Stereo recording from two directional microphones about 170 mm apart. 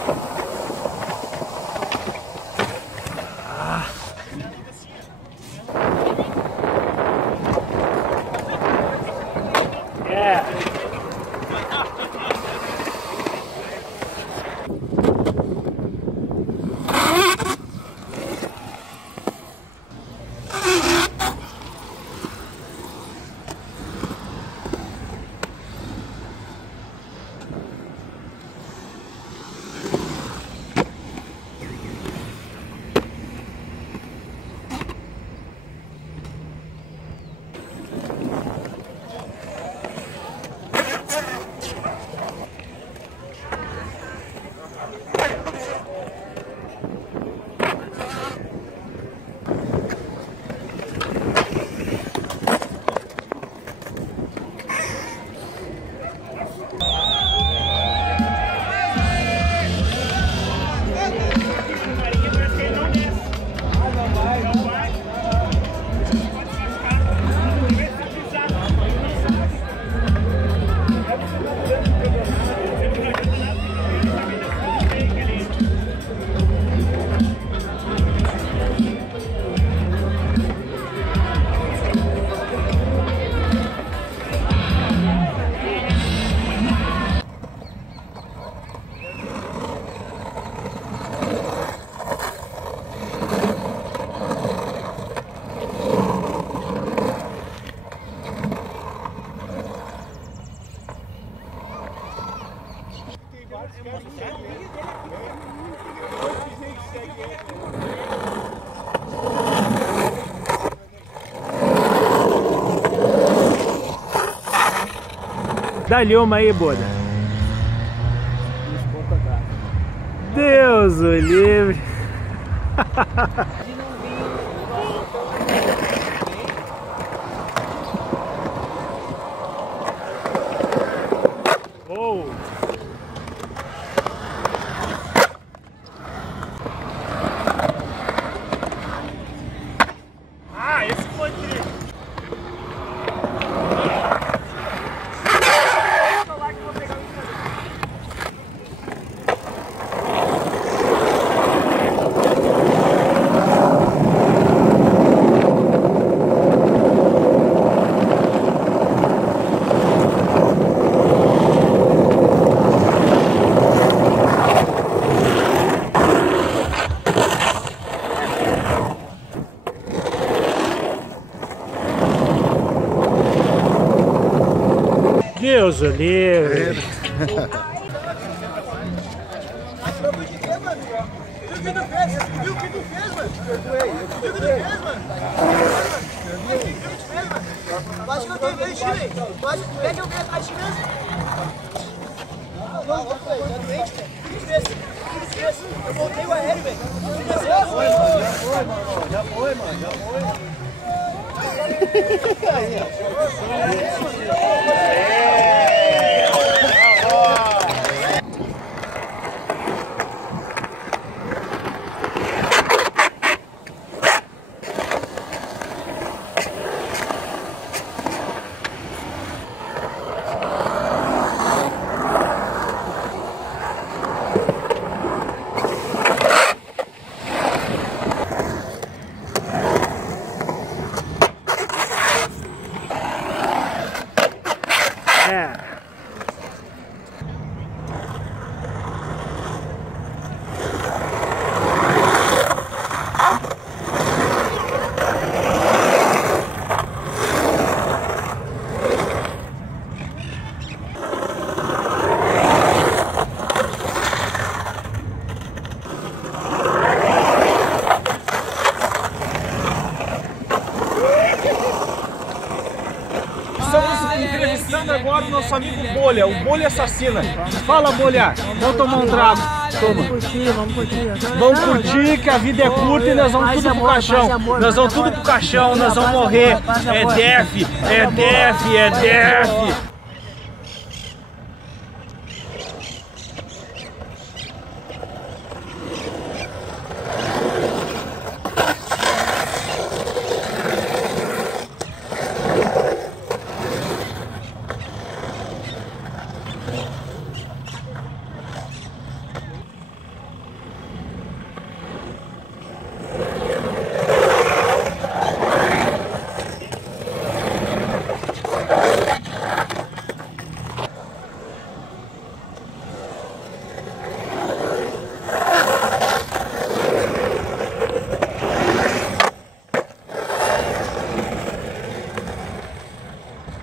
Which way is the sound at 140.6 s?
5° left (ahead or behind).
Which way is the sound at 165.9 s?
10° left (ahead or behind).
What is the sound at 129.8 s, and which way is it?
Run, 5° right (ahead or behind).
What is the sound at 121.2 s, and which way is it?
Speech, centre (ahead or behind).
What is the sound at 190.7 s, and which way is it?
Vehicle, 35° left (ahead or behind).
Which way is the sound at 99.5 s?
Centre (ahead or behind).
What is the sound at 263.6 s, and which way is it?
Boat, centre (ahead or behind).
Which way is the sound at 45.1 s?
5° left (ahead or behind).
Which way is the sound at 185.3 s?
40° left (ahead or behind).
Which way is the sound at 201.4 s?
30° left (ahead or behind).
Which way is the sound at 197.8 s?
20° left (ahead or behind).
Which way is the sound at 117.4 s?
20° right (ahead or behind).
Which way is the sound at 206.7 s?
50° left (ahead or behind).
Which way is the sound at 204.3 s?
45° left (ahead or behind).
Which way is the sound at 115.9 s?
15° left (ahead or behind).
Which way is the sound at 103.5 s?
45° left (ahead or behind).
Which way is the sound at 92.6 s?
5° left (ahead or behind).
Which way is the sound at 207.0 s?
40° left (ahead or behind).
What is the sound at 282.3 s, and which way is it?
Squawk, 50° left (ahead or behind).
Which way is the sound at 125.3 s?
60° left (ahead or behind).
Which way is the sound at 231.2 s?
20° left (ahead or behind).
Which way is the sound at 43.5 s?
15° left (ahead or behind).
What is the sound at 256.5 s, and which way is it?
Skateboard, 10° right (ahead or behind).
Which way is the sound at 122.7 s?
10° left (ahead or behind).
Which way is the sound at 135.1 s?
5° right (ahead or behind).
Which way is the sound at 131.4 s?
5° left (ahead or behind).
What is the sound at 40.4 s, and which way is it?
Zipper, 10° left (ahead or behind).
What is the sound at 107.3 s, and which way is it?
Skateboard, centre (ahead or behind).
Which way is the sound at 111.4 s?
Centre (ahead or behind).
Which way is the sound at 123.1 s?
15° left (ahead or behind).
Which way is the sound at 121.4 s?
15° left (ahead or behind).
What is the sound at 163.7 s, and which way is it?
Boat, 20° left (ahead or behind).